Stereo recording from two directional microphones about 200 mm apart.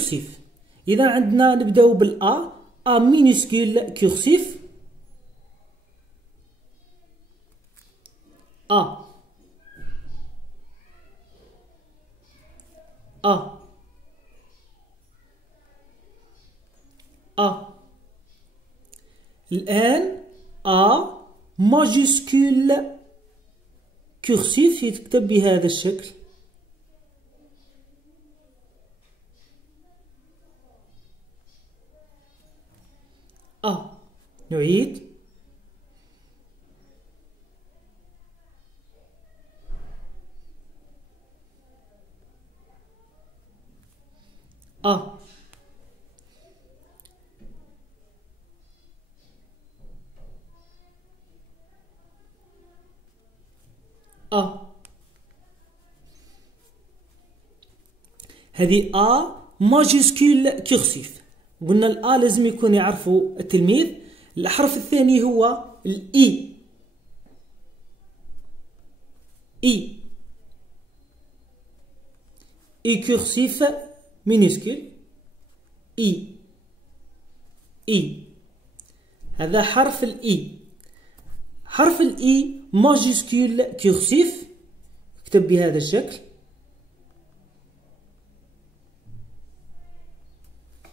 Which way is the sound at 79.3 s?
25° right (ahead or behind).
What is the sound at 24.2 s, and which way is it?
A woman's voice, 25° right (ahead or behind).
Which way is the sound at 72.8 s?
20° right (ahead or behind).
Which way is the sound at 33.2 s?
25° right (ahead or behind).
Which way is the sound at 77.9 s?
25° right (ahead or behind).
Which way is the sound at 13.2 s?
25° right (ahead or behind).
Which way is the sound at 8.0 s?
25° right (ahead or behind).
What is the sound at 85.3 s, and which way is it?
A woman's voice, 25° right (ahead or behind).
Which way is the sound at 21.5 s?
20° right (ahead or behind).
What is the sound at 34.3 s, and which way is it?
Speech, 20° right (ahead or behind).